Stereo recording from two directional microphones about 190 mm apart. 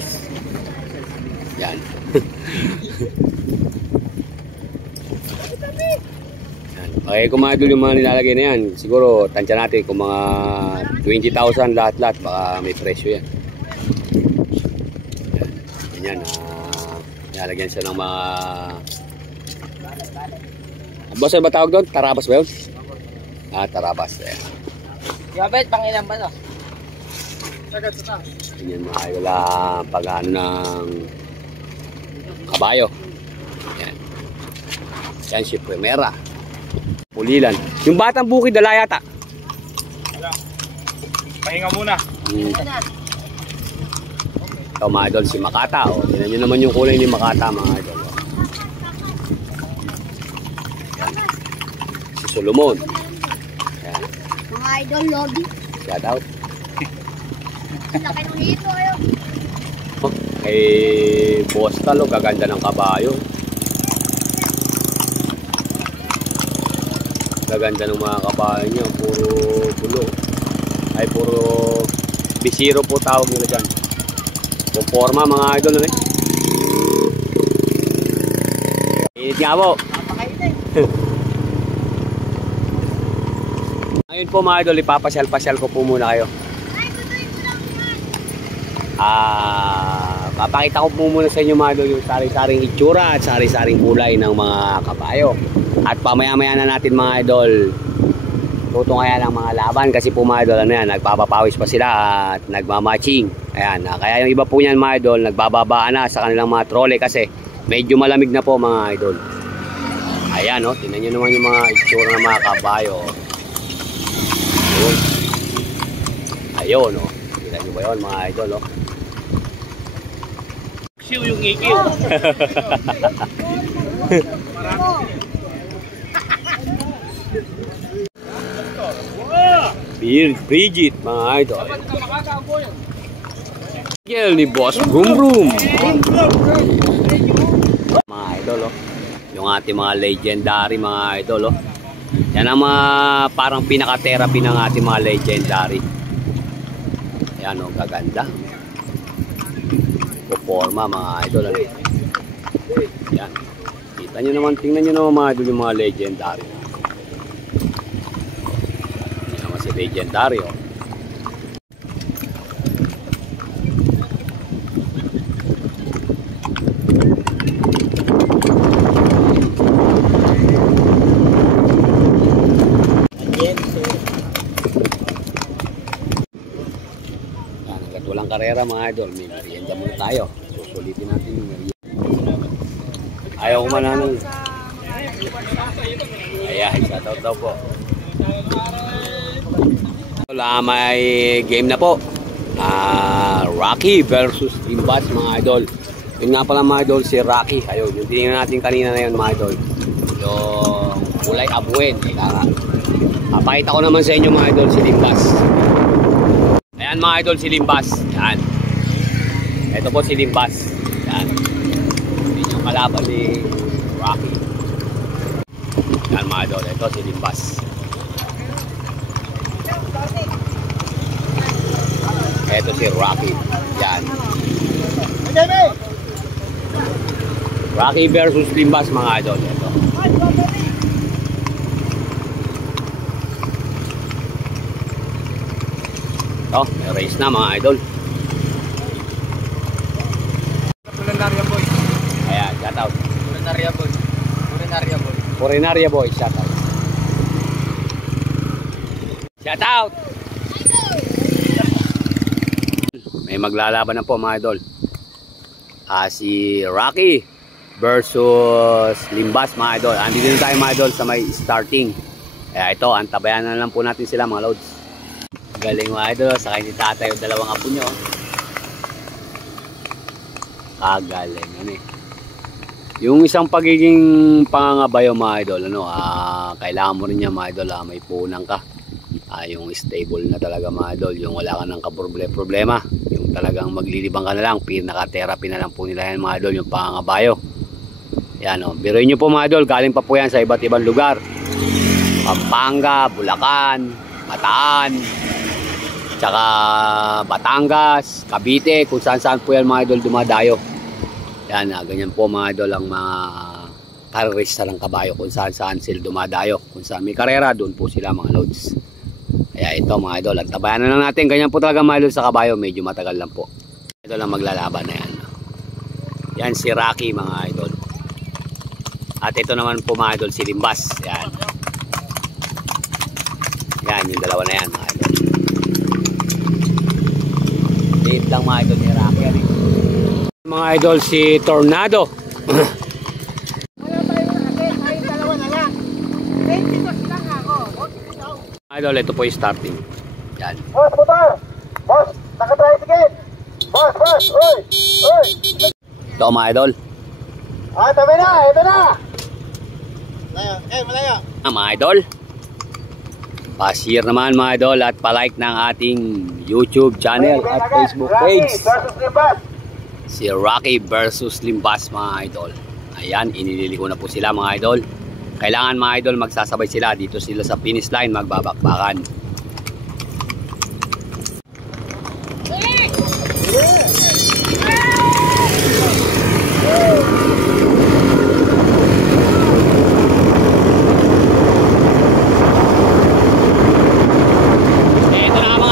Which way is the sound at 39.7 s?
40° right (ahead or behind).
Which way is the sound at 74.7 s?
25° right (ahead or behind).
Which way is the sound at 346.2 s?
15° right (ahead or behind).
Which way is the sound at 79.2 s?
10° right (ahead or behind).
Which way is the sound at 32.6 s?
25° right (ahead or behind).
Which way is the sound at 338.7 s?
5° right (ahead or behind).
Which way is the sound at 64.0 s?
35° left (ahead or behind).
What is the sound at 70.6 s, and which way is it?
Jackhammer, 5° right (ahead or behind).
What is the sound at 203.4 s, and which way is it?
Speech, 15° right (ahead or behind).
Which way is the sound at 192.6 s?
Centre (ahead or behind).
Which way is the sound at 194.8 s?
25° right (ahead or behind).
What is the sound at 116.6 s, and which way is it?
Vehicle, 5° right (ahead or behind).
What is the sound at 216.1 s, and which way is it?
Speech, centre (ahead or behind).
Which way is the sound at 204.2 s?
40° right (ahead or behind).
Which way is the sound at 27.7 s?
50° left (ahead or behind).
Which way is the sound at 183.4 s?
10° right (ahead or behind).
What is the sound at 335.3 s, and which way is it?
Wild animals, 10° left (ahead or behind).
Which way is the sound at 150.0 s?
45° left (ahead or behind).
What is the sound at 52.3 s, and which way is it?
Speech, 10° right (ahead or behind).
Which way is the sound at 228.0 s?
40° right (ahead or behind).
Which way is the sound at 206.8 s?
Centre (ahead or behind).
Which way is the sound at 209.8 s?
10° right (ahead or behind).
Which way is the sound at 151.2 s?
10° left (ahead or behind).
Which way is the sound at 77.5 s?
50° right (ahead or behind).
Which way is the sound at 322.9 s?
35° right (ahead or behind).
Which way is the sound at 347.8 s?
25° left (ahead or behind).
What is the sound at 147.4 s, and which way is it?
Speech, 10° right (ahead or behind).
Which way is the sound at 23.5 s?
25° right (ahead or behind).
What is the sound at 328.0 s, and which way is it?
Speech, 15° right (ahead or behind).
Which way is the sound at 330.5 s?
10° right (ahead or behind).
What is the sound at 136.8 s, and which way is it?
Clip-clop, 10° right (ahead or behind).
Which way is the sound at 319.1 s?
10° right (ahead or behind).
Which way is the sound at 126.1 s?
55° left (ahead or behind).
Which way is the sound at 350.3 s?
40° left (ahead or behind).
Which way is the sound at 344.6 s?
55° right (ahead or behind).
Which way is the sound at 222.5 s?
20° right (ahead or behind).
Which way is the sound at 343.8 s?
15° left (ahead or behind).